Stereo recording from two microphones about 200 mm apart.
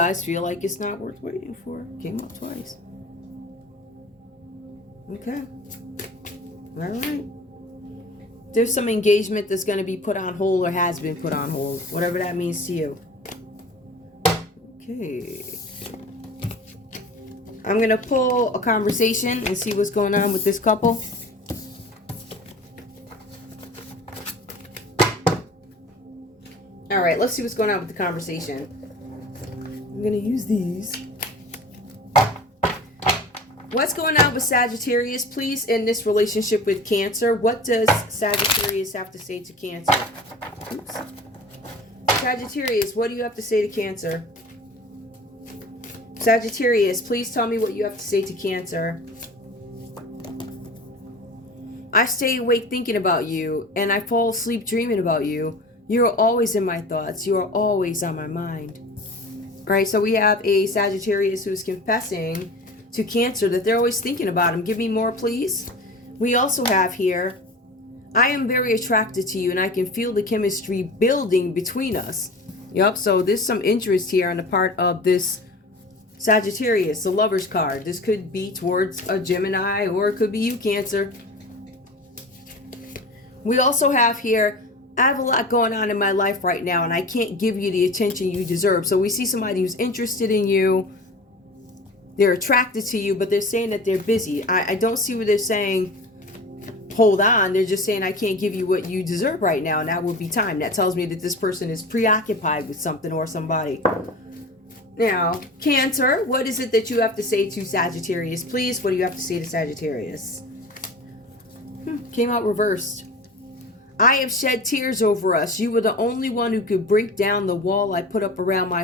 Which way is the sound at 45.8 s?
45° left (ahead or behind).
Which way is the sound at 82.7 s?
45° left (ahead or behind).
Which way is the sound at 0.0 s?
40° left (ahead or behind).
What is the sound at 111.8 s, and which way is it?
Speech, 40° left (ahead or behind).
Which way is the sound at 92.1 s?
45° left (ahead or behind).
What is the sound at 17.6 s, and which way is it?
A woman's voice, 40° left (ahead or behind).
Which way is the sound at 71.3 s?
40° left (ahead or behind).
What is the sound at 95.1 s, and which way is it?
Speech, 40° left (ahead or behind).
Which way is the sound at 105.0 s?
45° left (ahead or behind).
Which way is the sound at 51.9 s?
40° left (ahead or behind).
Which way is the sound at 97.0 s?
40° left (ahead or behind).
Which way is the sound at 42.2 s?
45° left (ahead or behind).